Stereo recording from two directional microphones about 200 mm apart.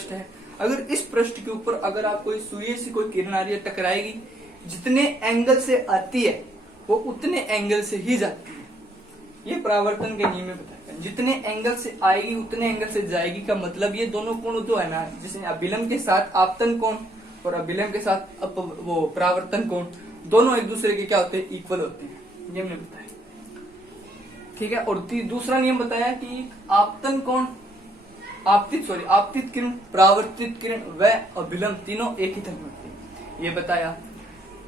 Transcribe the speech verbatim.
है। अगर इस पृष्ठ के ऊपर अगर आप कोई सूर्य से कोई किरण आ रही है, टकराएगी, जितने एंगल से आती है वो उतने एंगल से ही जाती है। ये परावर्तन के नियम में बताया, जितने एंगल से आएगी उतने एंगल से जाएगी का मतलब ये दोनों कोण जो है ना, जिसमें अभिलंब के साथ आपतन कोण और अभिलंब के साथ अप, वो परावर्तन कोण, दोनों एक दूसरे के क्या होते हैं, इक्वल होते हैं। ये हमने बताया, ठीक है। और दूसरा नियम बताया कि आपतन कोण, आपतित सॉरी आपतित किरण, परावर्तित किरण व अभिलंब तीनों एक ही तरह होते हैं, ये बताया।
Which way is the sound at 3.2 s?
5° right (ahead or behind).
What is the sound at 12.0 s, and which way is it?
Speech, 10° right (ahead or behind).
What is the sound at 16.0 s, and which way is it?
Speech, 15° right (ahead or behind).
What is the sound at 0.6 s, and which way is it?
Speech, 5° right (ahead or behind).